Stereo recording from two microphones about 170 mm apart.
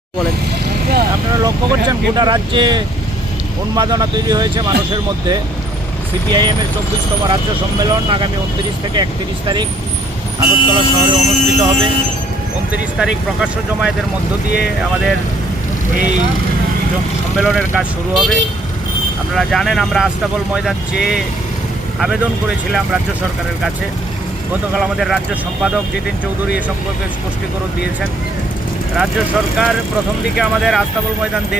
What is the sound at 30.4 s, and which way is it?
Speech, centre (ahead or behind).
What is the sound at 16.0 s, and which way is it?
Vehicle, 45° right (ahead or behind).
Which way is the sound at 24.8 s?
Centre (ahead or behind).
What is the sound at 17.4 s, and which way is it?
Speech, centre (ahead or behind).